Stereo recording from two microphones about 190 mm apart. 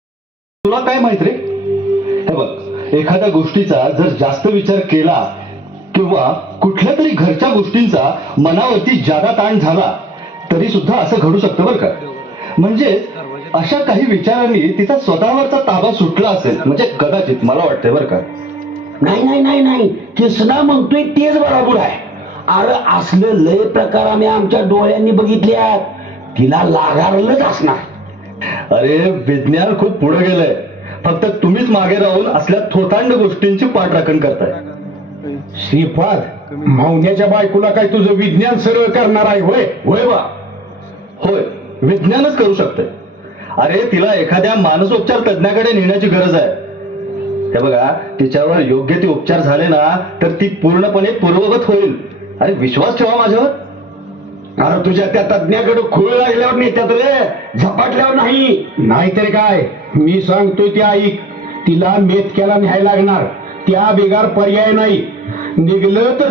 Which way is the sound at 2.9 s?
15° right (ahead or behind).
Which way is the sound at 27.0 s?
45° right (ahead or behind).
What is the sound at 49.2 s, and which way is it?
Speech, 50° right (ahead or behind).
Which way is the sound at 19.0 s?
50° right (ahead or behind).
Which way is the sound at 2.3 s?
20° right (ahead or behind).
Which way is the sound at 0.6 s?
15° right (ahead or behind).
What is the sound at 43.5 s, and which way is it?
Speech, 50° right (ahead or behind).